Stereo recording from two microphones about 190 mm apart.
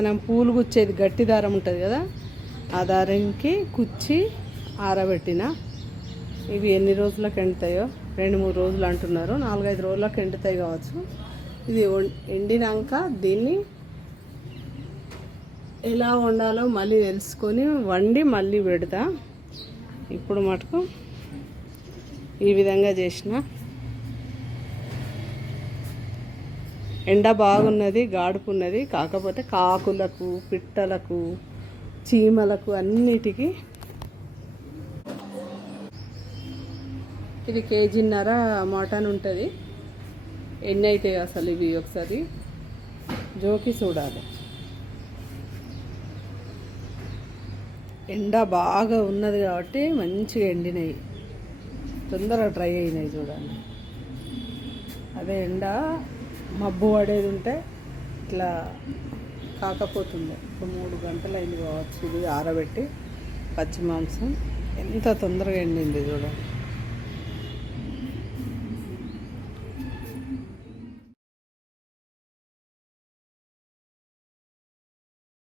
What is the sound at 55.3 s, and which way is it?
Speech, 10° right (ahead or behind).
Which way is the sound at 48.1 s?
Centre (ahead or behind).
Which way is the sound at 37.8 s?
25° right (ahead or behind).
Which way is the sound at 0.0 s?
Centre (ahead or behind).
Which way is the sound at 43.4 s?
25° right (ahead or behind).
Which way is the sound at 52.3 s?
10° right (ahead or behind).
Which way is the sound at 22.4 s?
5° left (ahead or behind).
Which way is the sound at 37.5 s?
25° right (ahead or behind).